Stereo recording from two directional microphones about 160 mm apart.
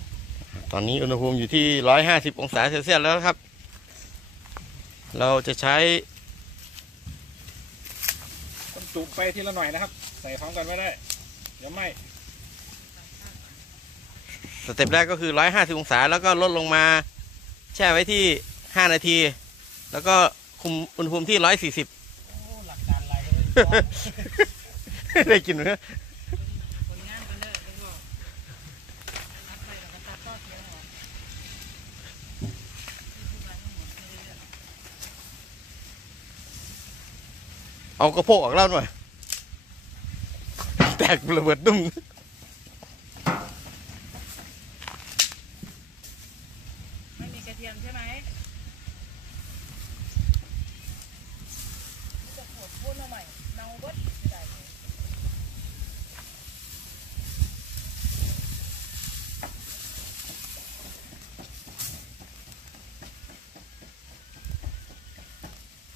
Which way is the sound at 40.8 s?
15° right (ahead or behind).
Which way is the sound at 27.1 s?
70° right (ahead or behind).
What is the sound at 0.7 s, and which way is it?
Speech, 10° right (ahead or behind).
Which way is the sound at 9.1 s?
45° right (ahead or behind).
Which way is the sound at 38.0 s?
15° right (ahead or behind).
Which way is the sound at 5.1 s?
Centre (ahead or behind).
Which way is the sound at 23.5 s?
5° right (ahead or behind).